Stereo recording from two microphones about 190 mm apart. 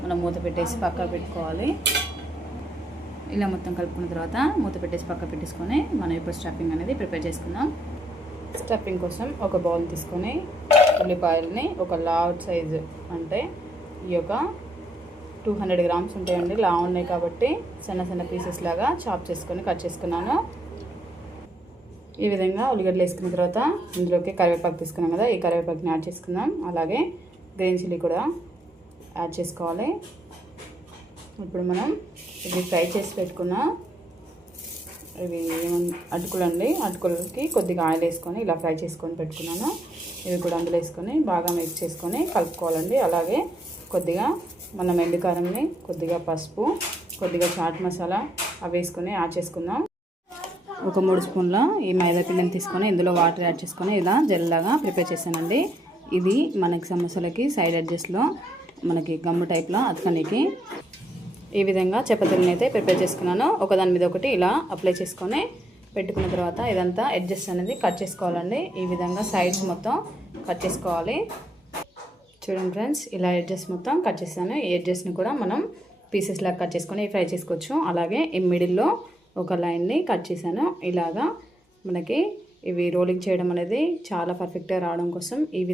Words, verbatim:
మనం మూత పెట్టేసి పక్క పెట్టుకోవాలి. ఇలా మొత్తం కలుపుకున్న తర్వాత మూత పెట్టేసి పక్క పెట్టేసుకొని మనం ఇప్పుడు స్టఫింగ్ అనేది ప్రిపేర్ చేసుకుందాం. స్టఫింగ్ కోసం ఒక బౌల్ తీసుకొని ఉల్లిపాయలని ఒక లార్జ్ సైజు అంటే ఈ యొక్క టూ హండ్రెడ్ గ్రామ్స్ ఉంటాయండి, లా ఉన్నాయి కాబట్టి చిన్న చిన్న పీసెస్ లాగా చాప్ చేసుకొని కట్ చేసుకున్నాను. ఈ విధంగా ఉల్లిగడ్డలు వేసుకున్న తర్వాత ఇందులోకి కరివేపాకు తీసుకున్నాం కదా, ఈ కరివేపాకుని యాడ్ చేసుకుందాం. అలాగే గ్రీన్ చిల్లీ కూడా యాడ్ చేసుకోవాలి. ఇప్పుడు మనం ఇవి ఫ్రై చేసి పెట్టుకున్న ఇవి అటుకులు అండి, అటుకులకి కొద్దిగా ఆయిల్ వేసుకొని ఇలా ఫ్రై చేసుకొని పెట్టుకున్నాను. ఇవి కూడా అందులో వేసుకొని బాగా మిక్స్ చేసుకొని కలుపుకోవాలండి. అలాగే కొద్దిగా మనం ఎండుకారంని, కొద్దిగా పసుపు, కొద్దిగా చాట్ మసాలా అవి వేసుకొని యాడ్ చేసుకుందాం. ఒక మూడు స్పూన్ల ఈ మైదా పిండిని తీసుకొని ఇందులో వాటర్ యాడ్ చేసుకొని ఇలా జెల్లాగా ప్రిపేర్ చేశానండి. ఇది మనకి సమోసాలకి సైడ్ ఎడ్జెస్లో మనకి గమ్ము టైప్లో అతకనికి ఈ విధంగా చపాతీలను అయితే ప్రిపేర్ చేసుకున్నాను. ఒకదాని మీద ఒకటి ఇలా అప్లై చేసుకొని పెట్టుకున్న తర్వాత ఇదంతా ఎడ్జెస్ అనేది కట్ చేసుకోవాలండి. ఈ విధంగా సైడ్స్ మొత్తం కట్ చేసుకోవాలి. చూడండి ఫ్రెండ్స్, ఇలా ఎడ్జెస్ మొత్తం కట్ చేశాను. ఈ ఎడ్జెస్ని కూడా మనం పీసెస్ లాగా కట్ చేసుకొని ఫ్రై చేసుకోవచ్చు. అలాగే ఈ మిడిల్లో ఒక లైన్ని కట్ చేశాను. ఇలాగా మనకి ఇవి రోలింగ్ చేయడం అనేది చాలా పర్ఫెక్ట్గా రావడం కోసం ఈ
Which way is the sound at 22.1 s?
15° right (ahead or behind).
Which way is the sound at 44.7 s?
Centre (ahead or behind).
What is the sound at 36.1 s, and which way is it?
Speech, 5° right (ahead or behind).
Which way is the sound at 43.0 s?
5° right (ahead or behind).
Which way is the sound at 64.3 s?
Centre (ahead or behind).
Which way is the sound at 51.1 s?
15° right (ahead or behind).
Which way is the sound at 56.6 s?
15° right (ahead or behind).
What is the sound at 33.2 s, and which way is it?
Speech, 20° right (ahead or behind).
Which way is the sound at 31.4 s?
20° right (ahead or behind).